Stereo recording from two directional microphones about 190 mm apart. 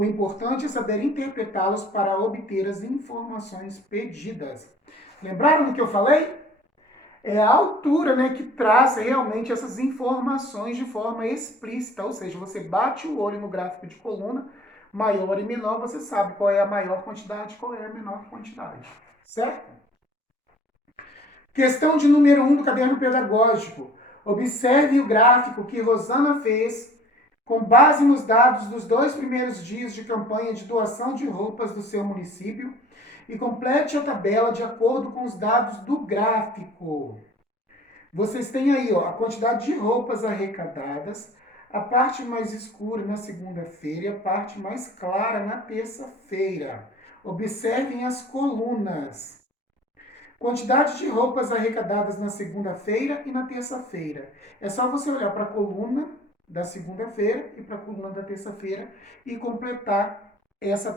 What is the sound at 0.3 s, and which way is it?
Speech, 65° left (ahead or behind).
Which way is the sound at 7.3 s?
15° left (ahead or behind).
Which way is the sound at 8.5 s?
Centre (ahead or behind).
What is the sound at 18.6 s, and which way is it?
A woman's voice, 5° left (ahead or behind).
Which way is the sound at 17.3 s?
10° left (ahead or behind).